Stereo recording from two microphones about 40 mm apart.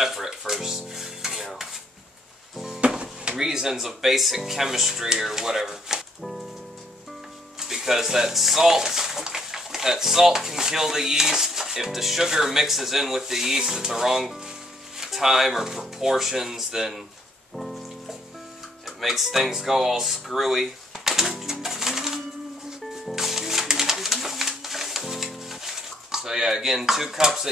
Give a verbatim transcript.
separate for, you know, reasons of basic chemistry or whatever. Because that salt, that salt can kill the yeast. If the sugar mixes in with the yeast at the wrong time or proportions, then it makes things go all screwy. So yeah, again, two cups of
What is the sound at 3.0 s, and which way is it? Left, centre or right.
Drawer open or close, right.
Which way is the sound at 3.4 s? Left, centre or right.
Centre.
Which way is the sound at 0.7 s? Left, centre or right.
Centre.